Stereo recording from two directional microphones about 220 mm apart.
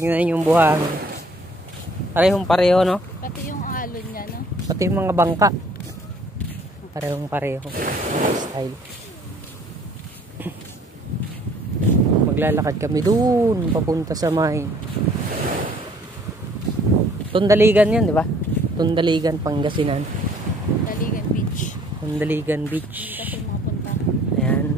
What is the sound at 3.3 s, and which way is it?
Speech, 40° left (ahead or behind).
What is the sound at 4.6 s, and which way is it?
Speech, 15° right (ahead or behind).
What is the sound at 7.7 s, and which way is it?
Speech, 35° right (ahead or behind).